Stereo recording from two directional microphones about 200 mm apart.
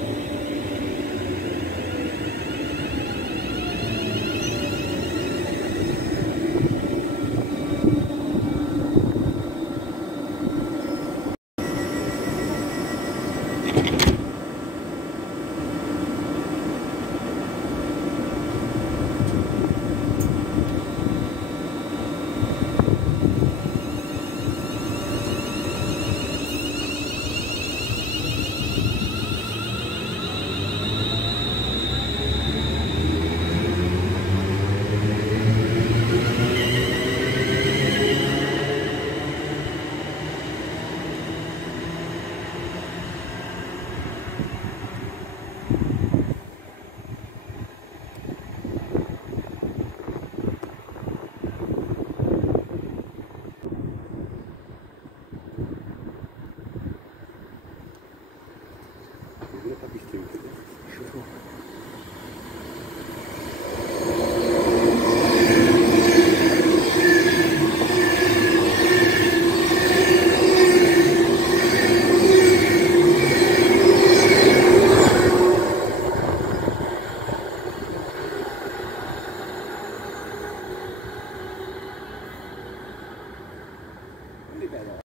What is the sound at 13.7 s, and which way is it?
Printer, 40° right (ahead or behind).